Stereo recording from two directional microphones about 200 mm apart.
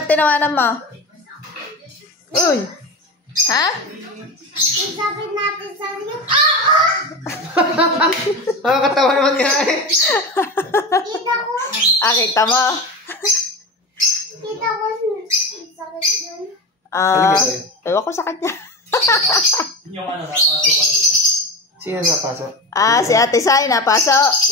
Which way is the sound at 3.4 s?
20° left (ahead or behind).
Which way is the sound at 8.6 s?
Centre (ahead or behind).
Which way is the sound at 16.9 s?
15° left (ahead or behind).